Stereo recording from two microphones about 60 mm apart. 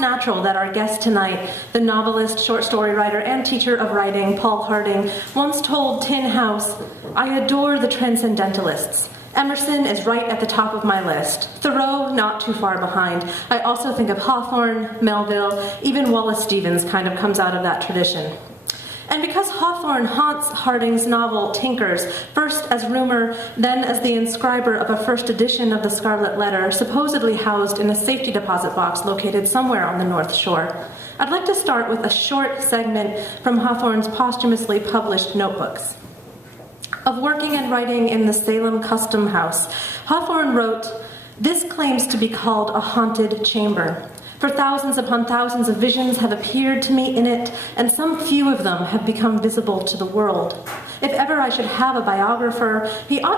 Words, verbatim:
Natural that our guest tonight, the novelist, short story writer, and teacher of writing, Paul Harding, once told Tin House, "I adore the transcendentalists. Emerson is right at the top of my list. Thoreau, not too far behind. I also think of Hawthorne, Melville, even Wallace Stevens kind of comes out of that tradition." And because Hawthorne haunts Harding's novel Tinkers, first as rumor, then as the inscriber of a first edition of the Scarlet Letter, supposedly housed in a safety deposit box located somewhere on the North Shore, I'd like to start with a short segment from Hawthorne's posthumously published notebooks. Of working and writing in the Salem Custom House, Hawthorne wrote, "This claims to be called a haunted chamber. For thousands upon thousands of visions have appeared to me in it, and some few of them have become visible to the world. If ever I should have a biographer, he ought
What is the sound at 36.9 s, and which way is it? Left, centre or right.
A woman's voice, right.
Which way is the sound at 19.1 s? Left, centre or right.
Right.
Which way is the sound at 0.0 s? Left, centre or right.
Right.